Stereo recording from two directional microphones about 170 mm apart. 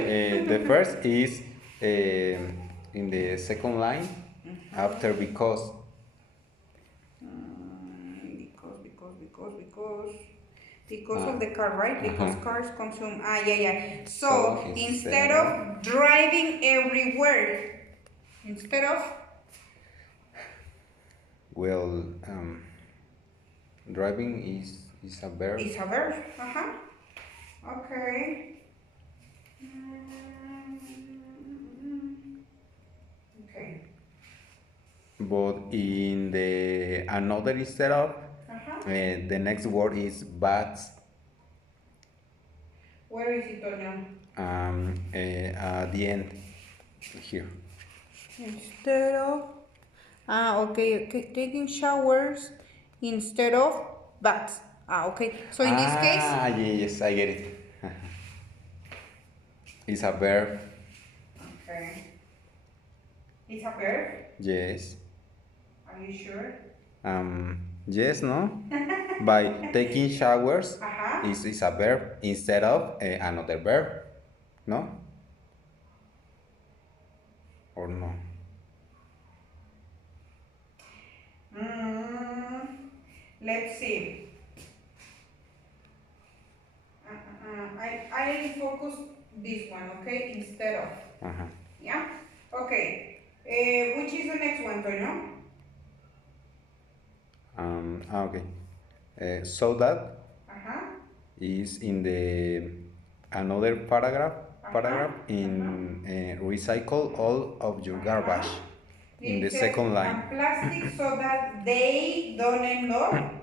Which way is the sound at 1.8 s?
15° left (ahead or behind).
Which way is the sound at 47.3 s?
20° left (ahead or behind).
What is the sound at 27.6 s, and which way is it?
Speech, 10° left (ahead or behind).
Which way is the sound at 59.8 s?
25° left (ahead or behind).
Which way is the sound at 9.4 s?
30° left (ahead or behind).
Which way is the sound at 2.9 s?
20° left (ahead or behind).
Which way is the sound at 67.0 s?
20° left (ahead or behind).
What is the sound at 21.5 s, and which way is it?
Speech, 20° left (ahead or behind).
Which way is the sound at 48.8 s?
30° left (ahead or behind).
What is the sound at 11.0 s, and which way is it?
A woman's voice, 35° left (ahead or behind).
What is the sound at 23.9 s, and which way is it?
Mantra, 20° left (ahead or behind).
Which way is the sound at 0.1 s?
15° left (ahead or behind).